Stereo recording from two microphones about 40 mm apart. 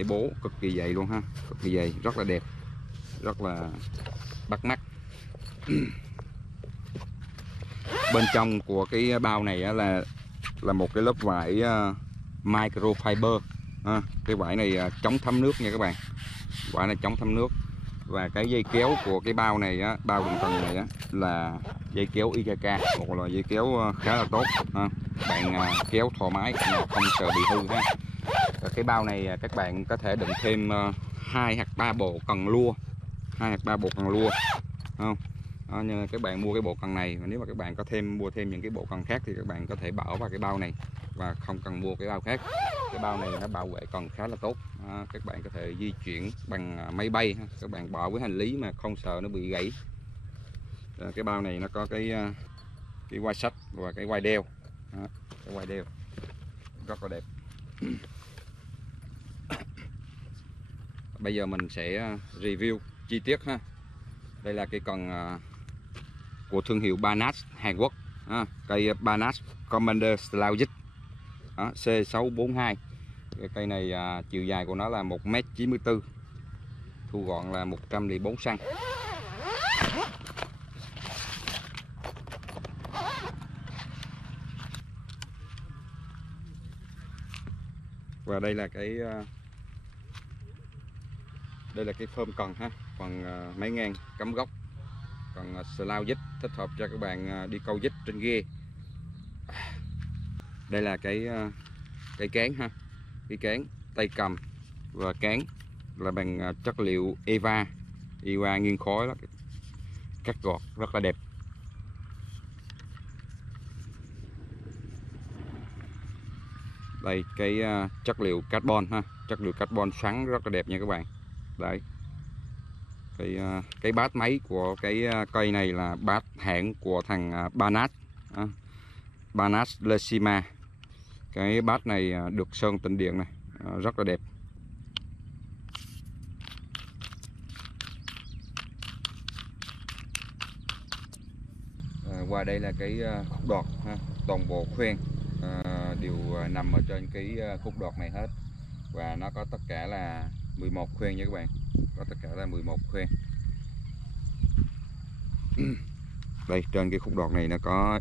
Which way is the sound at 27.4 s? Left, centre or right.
Left.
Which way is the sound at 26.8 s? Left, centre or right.
Left.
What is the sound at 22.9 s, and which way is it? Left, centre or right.
Speech, centre.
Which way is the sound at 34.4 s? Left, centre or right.
Centre.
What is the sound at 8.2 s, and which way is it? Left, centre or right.
Speech, centre.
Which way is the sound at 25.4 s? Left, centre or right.
Left.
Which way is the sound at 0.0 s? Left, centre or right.
Left.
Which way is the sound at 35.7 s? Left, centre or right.
Left.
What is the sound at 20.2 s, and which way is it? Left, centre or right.
Speech, centre.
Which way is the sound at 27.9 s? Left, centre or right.
Centre.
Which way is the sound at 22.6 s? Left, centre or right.
Left.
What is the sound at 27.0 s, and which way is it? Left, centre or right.
Speech, centre.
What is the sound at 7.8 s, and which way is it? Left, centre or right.
Zipper, left.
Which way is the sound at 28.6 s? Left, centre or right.
Left.